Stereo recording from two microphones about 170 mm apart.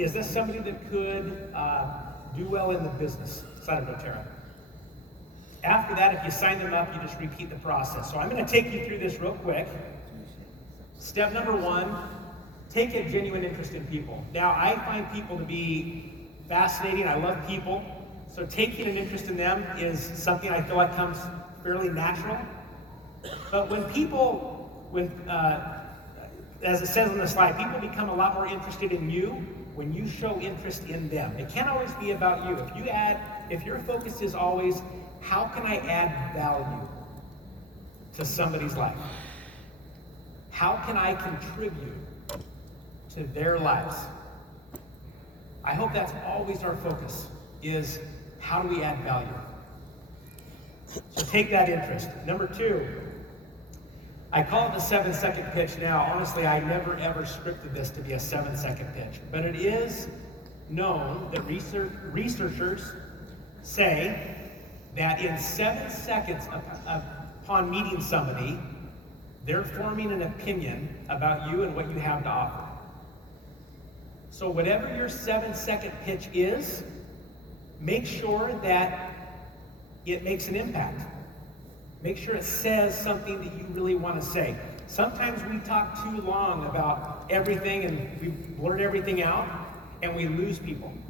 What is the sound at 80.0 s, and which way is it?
A man's voice, 50° left (ahead or behind).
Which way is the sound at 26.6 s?
45° left (ahead or behind).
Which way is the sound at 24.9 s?
40° left (ahead or behind).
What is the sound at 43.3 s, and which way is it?
A man's voice, 40° left (ahead or behind).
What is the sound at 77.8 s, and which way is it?
A man's voice, 45° left (ahead or behind).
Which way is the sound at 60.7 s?
40° left (ahead or behind).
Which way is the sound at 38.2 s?
45° left (ahead or behind).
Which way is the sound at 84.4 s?
45° left (ahead or behind).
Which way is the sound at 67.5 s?
40° left (ahead or behind).